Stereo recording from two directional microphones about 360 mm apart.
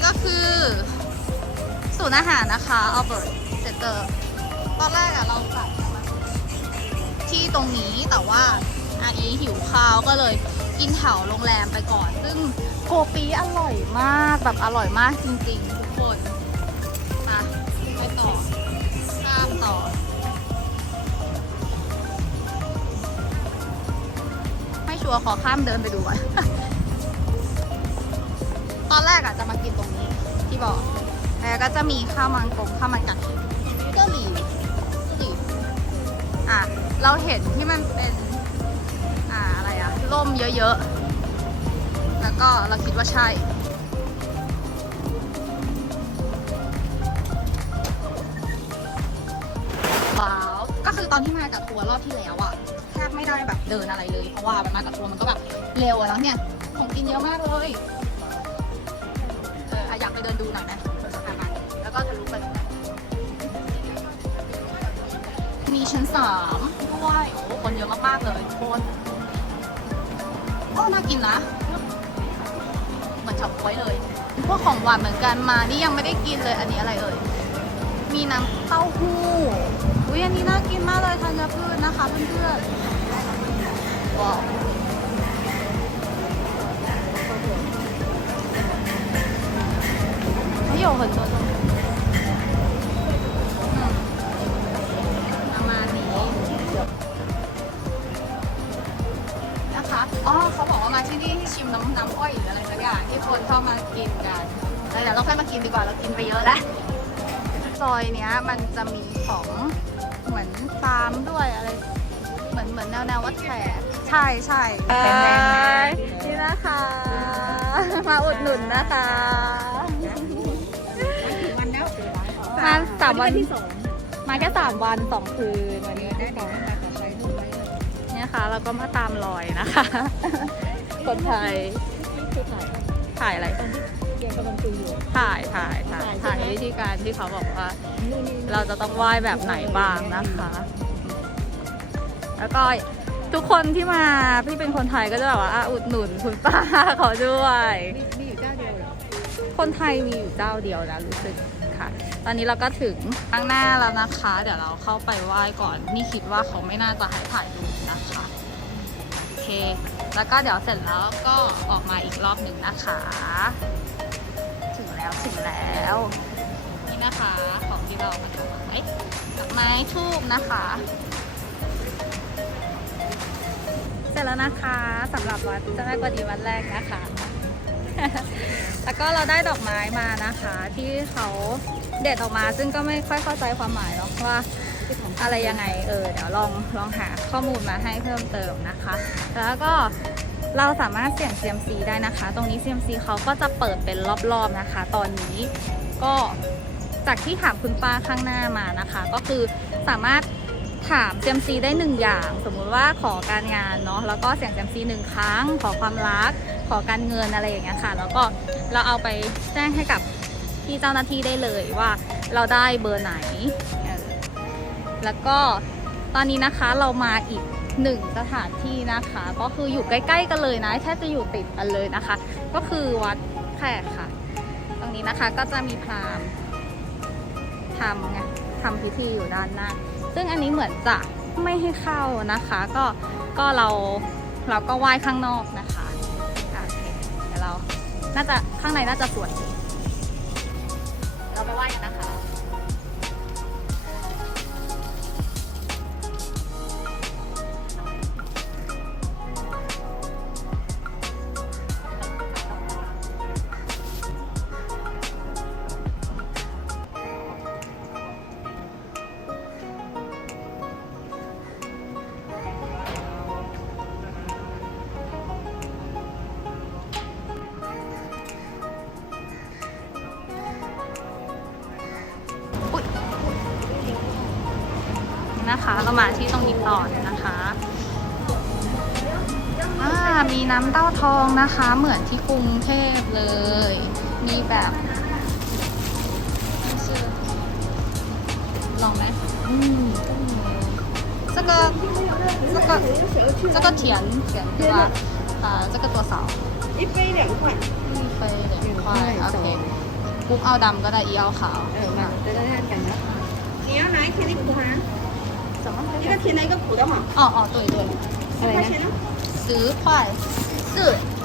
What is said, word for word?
ก็คือศูนย์อาหารนะคะอัลเบิร์ตเซ็นเตอร์ตอนแรกอะเรากะที่ตรงนี้แต่ว่าอันนี้หิวข้าวก็เลยกินแถวโรงแรมไปก่อนซึ่งโกปีอร่อยมากแบบอร่อยมากจริงๆทุกคนมาไปต่อข้ามต่อไม่ชัวร์ขอข้ามเดินไปดูก่อน ตอนแรกอะจะมากินตรงนี้ที่บอกแล้วก็จะมีข้าวมันกลมข้าวมันไก่ก็หลีหลีอ่ะเราเห็นที่มันเป็นอ่าอะไรอะร่มเยอะๆแล้วก็เราคิดว่าใช่ว้าวก็คือตอนที่มากับทัวร์รอบที่แล้วอะแทบไม่ได้แบบเดินอะไรเลยเพราะว่ามันมากับทัวร์มันก็แบบเร็วแล้วเนี่ยของกินเยอะมากเลยเอออยากไปเดินดูหน่อยนะแล้วก็ทะลุไปมีชั้นสามด้วยโอ้คนเยอะมากๆเลยคนก็น่ากินนะเหมือนเฉาก๊วยเลยพวกของหวานเหมือนกันมานี่ยังไม่ได้กินเลยอันนี้อะไรเอ่ยมีน้ำเต้าหู้อุ้ยอันนี้น่ากินมากเลยธัญพืชนะคะเพื่อนๆว้าวไม่有很多东西ประมาณนี้นะคะอ๋อเขาบอกว่ามาที่นี่ที่ชิมน้ำน้ำอ้อยหรืออะไรสักอย่างที่คนชอบมากินกันเดี๋ยวเราค่อยมากินดีกว่าเรากินไปเยอะแล้วซอยเนี้ยมันจะมีของเหมือนฟาร์มด้วยอะไรเหมือนเหมือนแนวแนววัดแขกใช่ใช่นี่นะคะมาอุดหนุนนะคะมาสามวันที่สองมาแค่สามวันสองคืนวันนี้ได้สองเนี่ยค่ะเราก็มาตามรอยนะคะคนไทยถ่ายอะไรถ่ายถ่ายถ่ายถ่ายวิธีการที่เขาบอกว่าเราจะต้องไหว้แบบไหนบ้างนะคะแล้วก็ทุกคนที่มาพี่เป็นคนไทยก็จะแบบว่าอุดหนุนคุณป้าเขาด้วยมีอยู่เจ้าเดียวคนไทยมีอยู่เจ้าเดียวนะรู้สึกค่ะตอนนี้เราก็ถึงข้างหน้าแล้วนะคะเดี๋ยวเราเข้าไปไหว้ก่อนนี่คิดว่าเขาไม่น่าจะให้ถ่ายรูปนะคะ โอเคแล้วก็เดี๋ยวเสร็จแล้วก็ออกมาอีกรอบหนึ่งนะคะถึงแล้วถึงแล้วนี่นะคะของที่เรามาถวายดอกไม้ธูปนะคะเสร็จแล้วนะคะสำหรับวัดเจ้าแม่กวนอิมวัดแรกนะคะ แล้วก็เราได้ดอกไม้มานะคะที่เขาเด็ดออกมาซึ่งก็ไม่ค่อยเข้าใจความหมายหรอกว่าอะไรยังไงเออเดี๋ยวลองลองหาข้อมูลมาให้เพิ่มเติมนะคะแล้วก็เราสามารถเสี่ยง ซี เอ็ม ซี ได้นะคะตรงนี้ ซี เอ็ม ซี เขาก็จะเปิดเป็นรอบๆนะคะตอนนี้ก็จากที่ถามคุณป้าข้างหน้ามานะคะก็คือสามารถถาม ซี เอ็ม ซี ได้หนึ่งอย่างสมมุติว่าขอการงานเนาะแล้วก็เสี่ยง ซี เอ็ม ซี หนึ่งครั้งขอความรักขอการเงินอะไรอย่างเงี้ยค่ะแล้วก็เราเอาไปแจ้งให้กับที่เจ้าหน้าที่ได้เลยว่าเราได้เบอร์ไหนแล้วก็ตอนนี้นะคะเรามาอีกหนึ่งสถานที่นะคะก็คืออยู่ใกล้ๆกันเลยนะแทบจะอยู่ติดกันเลยนะคะก็คือวัดแขกค่ะตรงนี้นะคะก็จะมีพราหมณ์ทำไงทำพิธีอยู่ด้านหน้าซึ่งอันนี้เหมือนจะไม่ให้เข้านะคะก็ก็เราเราก็ไหว้ข้างนอกนะคะโอเคเดี๋ยวเราน่าจะข้างในน่าจะสวยเราไปไหว้กันนะคะนะคะเรามาที่ตรงนี้ต่อนะคะอ่ามีน้ำเต้าทองนะคะเหมือนที่กรุงเทพเลยมีแบบลองไหมอืม这个这个这个甜甜对吧啊这个多少一杯两块一杯两块 OK กุ๊กเอาดำก็ได้อีเอาขาวเออมาจะได้กันนะ你要哪一天的苦哈一个甜的，一个苦的嘛。哦哦，对对。十块钱呢？十块，四。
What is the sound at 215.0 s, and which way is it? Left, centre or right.
Speech, centre.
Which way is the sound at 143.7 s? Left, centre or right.
Centre.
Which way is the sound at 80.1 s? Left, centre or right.
Centre.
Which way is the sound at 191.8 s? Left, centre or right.
Centre.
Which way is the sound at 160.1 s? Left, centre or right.
Centre.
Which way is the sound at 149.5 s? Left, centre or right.
Centre.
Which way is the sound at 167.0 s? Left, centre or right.
Centre.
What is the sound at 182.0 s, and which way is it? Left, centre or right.
Speech, centre.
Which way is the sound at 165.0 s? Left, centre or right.
Centre.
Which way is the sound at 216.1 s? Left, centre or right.
Centre.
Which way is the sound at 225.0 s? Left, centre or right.
Centre.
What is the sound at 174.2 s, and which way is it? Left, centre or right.
Speech, centre.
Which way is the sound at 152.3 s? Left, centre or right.
Centre.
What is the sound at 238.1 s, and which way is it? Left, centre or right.
Speech, centre.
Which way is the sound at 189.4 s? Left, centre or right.
Centre.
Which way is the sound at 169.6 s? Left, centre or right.
Centre.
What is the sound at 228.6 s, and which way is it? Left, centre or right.
Speech, centre.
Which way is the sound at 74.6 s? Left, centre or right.
Centre.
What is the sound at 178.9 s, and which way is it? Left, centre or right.
Speech, centre.